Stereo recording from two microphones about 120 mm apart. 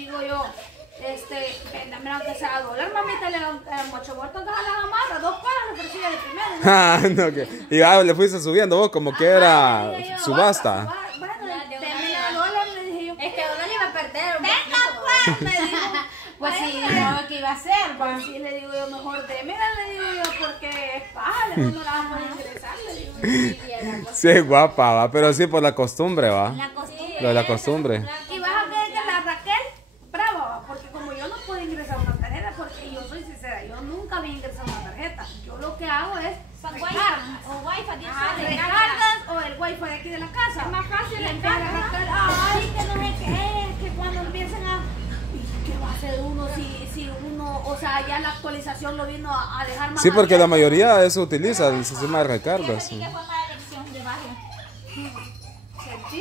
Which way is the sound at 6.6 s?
20° left (ahead or behind).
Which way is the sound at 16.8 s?
15° left (ahead or behind).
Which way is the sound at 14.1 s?
10° left (ahead or behind).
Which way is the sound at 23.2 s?
20° left (ahead or behind).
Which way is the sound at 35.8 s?
15° left (ahead or behind).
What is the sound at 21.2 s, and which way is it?
Music, 15° left (ahead or behind).